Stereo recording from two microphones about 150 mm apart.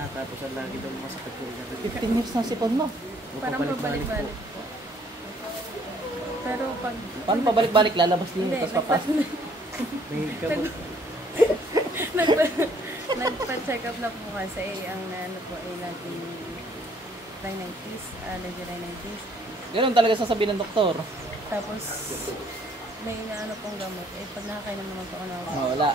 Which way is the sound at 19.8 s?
35° right (ahead or behind).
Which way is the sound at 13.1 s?
25° right (ahead or behind).